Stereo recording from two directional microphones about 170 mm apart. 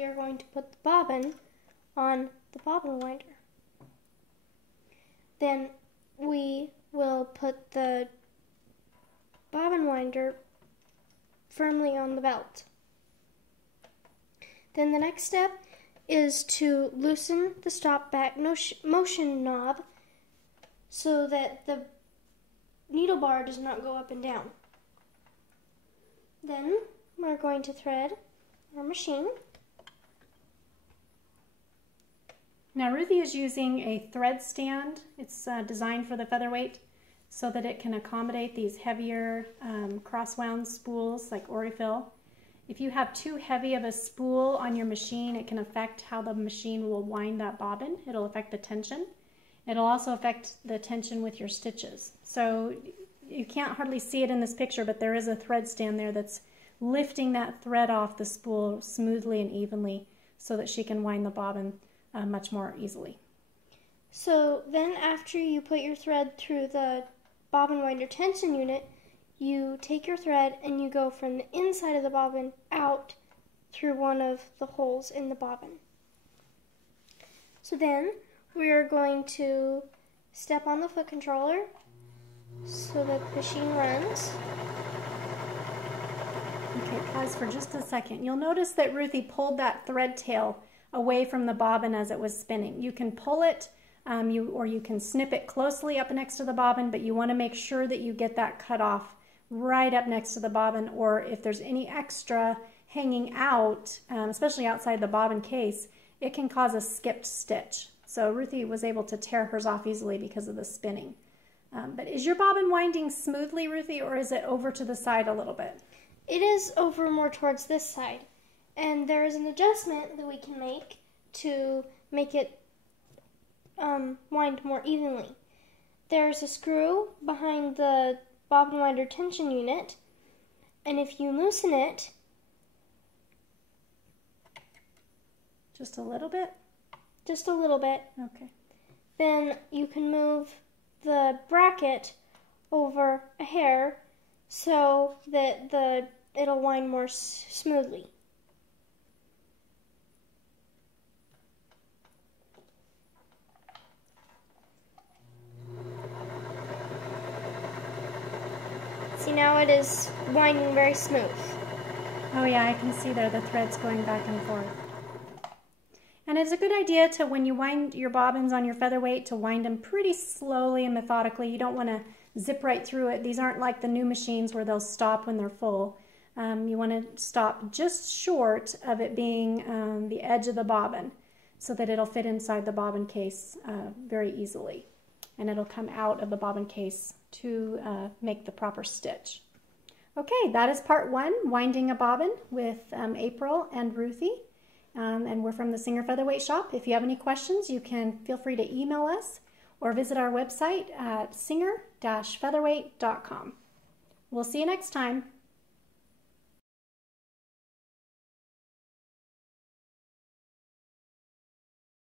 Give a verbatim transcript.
We are going to put the bobbin on the bobbin winder. Then we will put the bobbin winder firmly on the belt. Then the next step is to loosen the stop back motion knob so that the needle bar does not go up and down. Then we're going to thread our machine. Now Ruthie is using a thread stand. It's uh, designed for the featherweight so that it can accommodate these heavier um, cross-wound spools like Aurifil. If you have too heavy of a spool on your machine, it can affect how the machine will wind that bobbin. It'll affect the tension. It'll also affect the tension with your stitches. So you can't hardly see it in this picture, but there is a thread stand there that's lifting that thread off the spool smoothly and evenly so that she can wind the bobbin uh, much more easily. So then after you put your thread through the bobbin winder tension unit, you take your thread and you go from the inside of the bobbin out through one of the holes in the bobbin. So then we are going to step on the foot controller so that the machine runs. Okay, pause for just a second. You'll notice that Ruthie pulled that thread tail away from the bobbin as it was spinning. You can pull it um, you, or you can snip it closely up next to the bobbin, but you want to make sure that you get that cut off right up next to the bobbin, or if there's any extra hanging out, um, especially outside the bobbin case, it can cause a skipped stitch. So Ruthie was able to tear hers off easily because of the spinning. Um, but is your bobbin winding smoothly, Ruthie, or is it over to the side a little bit? It is over more towards this side. And there is an adjustment that we can make to make it um, wind more evenly. There's a screw behind the bobbin winder tension unit, and if you loosen it just a little bit, just a little bit, okay, then you can move the bracket over a hair so that the it'll wind more s smoothly. See, now it is winding very smooth. Oh yeah, I can see there the threads going back and forth. And it's a good idea to, when you wind your bobbins on your featherweight, to wind them pretty slowly and methodically. You don't want to zip right through it. These aren't like the new machines where they'll stop when they're full. Um, you want to stop just short of it being um, the edge of the bobbin so that it'll fit inside the bobbin case uh, very easily. And it'll come out of the bobbin case to uh, make the proper stitch. Okay, that is part one, winding a bobbin with um, April and Ruthie. Um, and we're from the Singer Featherweight Shop. If you have any questions, you can feel free to email us or visit our website at singer dash featherweight dot com. We'll see you next time.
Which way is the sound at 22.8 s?
50° left (ahead or behind).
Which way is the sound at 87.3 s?
15° right (ahead or behind).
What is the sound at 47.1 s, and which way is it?
Speech, 5° right (ahead or behind).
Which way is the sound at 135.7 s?
15° right (ahead or behind).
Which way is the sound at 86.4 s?
5° left (ahead or behind).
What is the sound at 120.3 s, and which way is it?
A woman's voice, 45° left (ahead or behind).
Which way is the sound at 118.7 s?
45° left (ahead or behind).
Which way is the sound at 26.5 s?
45° left (ahead or behind).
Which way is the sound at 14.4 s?
50° left (ahead or behind).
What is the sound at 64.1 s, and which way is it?
A woman's voice, 40° left (ahead or behind).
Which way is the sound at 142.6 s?
40° left (ahead or behind).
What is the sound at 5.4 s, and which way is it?
Speech, 45° left (ahead or behind).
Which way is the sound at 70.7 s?
45° left (ahead or behind).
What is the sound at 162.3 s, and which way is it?
A woman's voice, 10° right (ahead or behind).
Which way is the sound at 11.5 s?
55° left (ahead or behind).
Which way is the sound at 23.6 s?
55° left (ahead or behind).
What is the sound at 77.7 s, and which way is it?
A woman's voice, 50° left (ahead or behind).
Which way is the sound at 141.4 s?
40° left (ahead or behind).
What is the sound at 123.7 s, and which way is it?
Speech, 40° left (ahead or behind).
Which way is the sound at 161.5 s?
Centre (ahead or behind).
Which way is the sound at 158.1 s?
5° left (ahead or behind).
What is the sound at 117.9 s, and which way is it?
A woman's voice, 40° left (ahead or behind).